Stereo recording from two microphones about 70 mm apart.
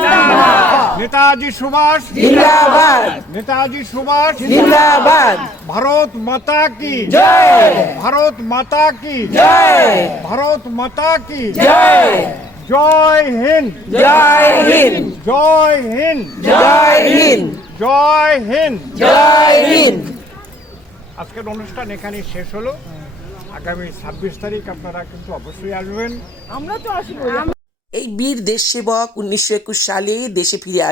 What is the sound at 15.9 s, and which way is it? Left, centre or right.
Speech, left.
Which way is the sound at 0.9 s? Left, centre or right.
Left.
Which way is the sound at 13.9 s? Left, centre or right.
Left.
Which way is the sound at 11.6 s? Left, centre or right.
Left.